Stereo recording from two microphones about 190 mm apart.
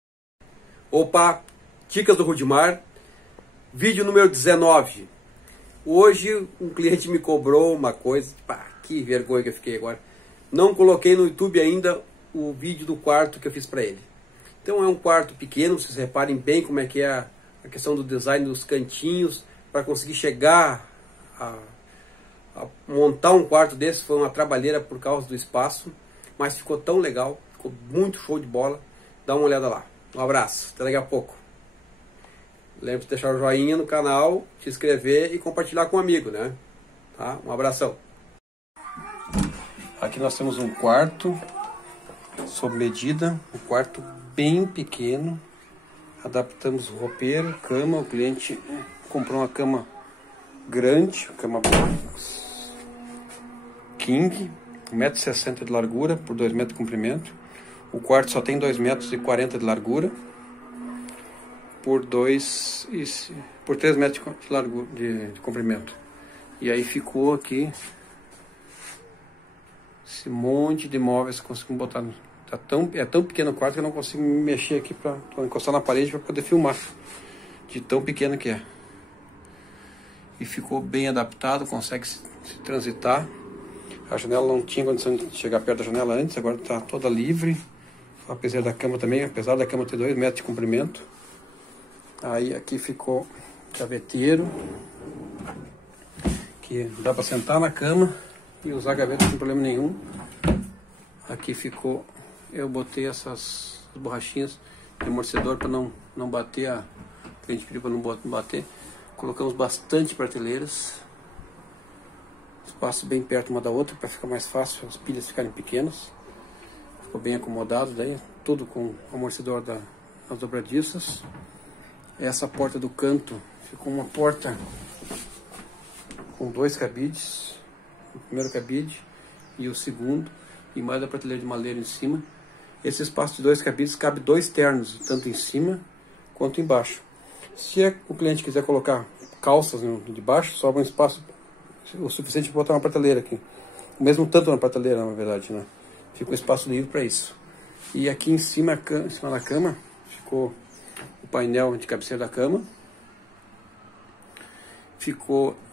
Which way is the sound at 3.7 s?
10° left (ahead or behind).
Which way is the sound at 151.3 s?
15° left (ahead or behind).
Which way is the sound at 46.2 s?
15° left (ahead or behind).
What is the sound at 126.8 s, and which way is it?
Speech, 10° left (ahead or behind).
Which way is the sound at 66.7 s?
10° left (ahead or behind).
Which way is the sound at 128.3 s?
15° left (ahead or behind).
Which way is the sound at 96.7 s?
15° left (ahead or behind).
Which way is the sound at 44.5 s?
5° left (ahead or behind).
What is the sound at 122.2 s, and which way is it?
Speech, 15° left (ahead or behind).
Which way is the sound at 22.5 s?
10° left (ahead or behind).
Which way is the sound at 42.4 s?
Centre (ahead or behind).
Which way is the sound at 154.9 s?
15° left (ahead or behind).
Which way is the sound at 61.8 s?
Centre (ahead or behind).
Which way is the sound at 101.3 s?
10° left (ahead or behind).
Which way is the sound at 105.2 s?
5° left (ahead or behind).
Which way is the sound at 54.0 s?
5° left (ahead or behind).